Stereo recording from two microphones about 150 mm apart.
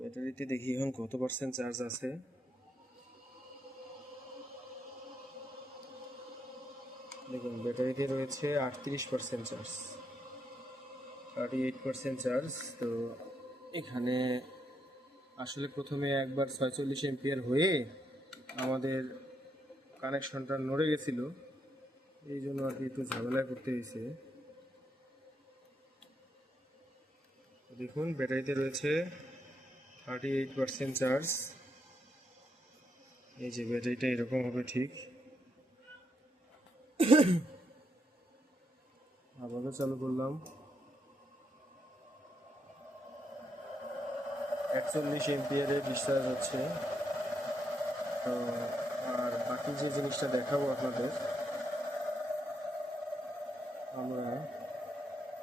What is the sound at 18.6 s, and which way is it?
Speech, 25° right (ahead or behind).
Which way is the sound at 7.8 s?
20° right (ahead or behind).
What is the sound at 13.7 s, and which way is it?
A man's voice, 30° right (ahead or behind).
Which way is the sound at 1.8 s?
10° right (ahead or behind).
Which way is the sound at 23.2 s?
15° right (ahead or behind).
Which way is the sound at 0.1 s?
10° left (ahead or behind).